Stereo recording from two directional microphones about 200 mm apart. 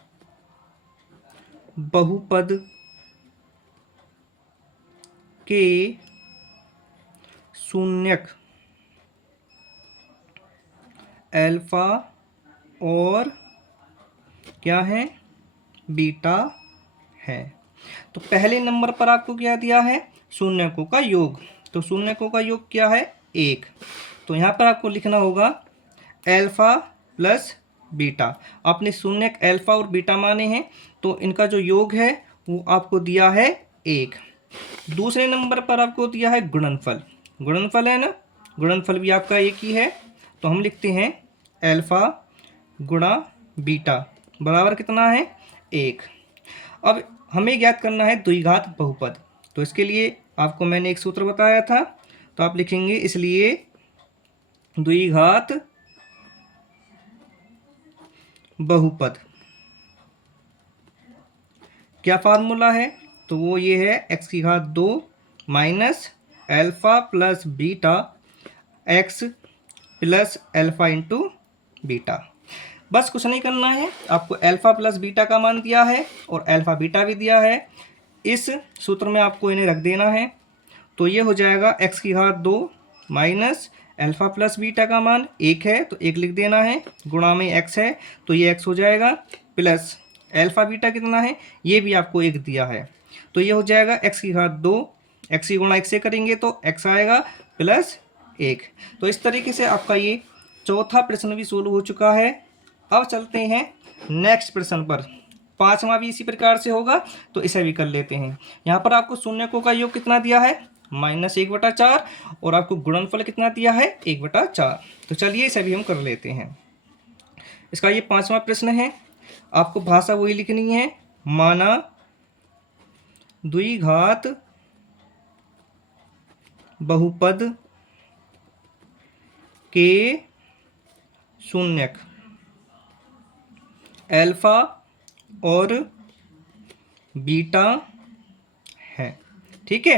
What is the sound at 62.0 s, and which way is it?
Speech, 45° right (ahead or behind).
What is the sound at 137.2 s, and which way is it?
Speech, 45° right (ahead or behind).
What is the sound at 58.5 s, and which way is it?
Speech, 50° right (ahead or behind).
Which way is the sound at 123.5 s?
45° right (ahead or behind).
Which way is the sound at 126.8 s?
45° right (ahead or behind).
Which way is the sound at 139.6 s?
40° right (ahead or behind).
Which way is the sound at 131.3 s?
45° right (ahead or behind).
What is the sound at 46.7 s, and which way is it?
Speech, 40° right (ahead or behind).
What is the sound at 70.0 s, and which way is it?
Speech, 45° right (ahead or behind).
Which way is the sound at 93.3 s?
45° right (ahead or behind).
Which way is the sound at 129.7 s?
45° right (ahead or behind).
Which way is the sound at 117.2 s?
45° right (ahead or behind).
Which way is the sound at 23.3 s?
35° right (ahead or behind).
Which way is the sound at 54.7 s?
45° right (ahead or behind).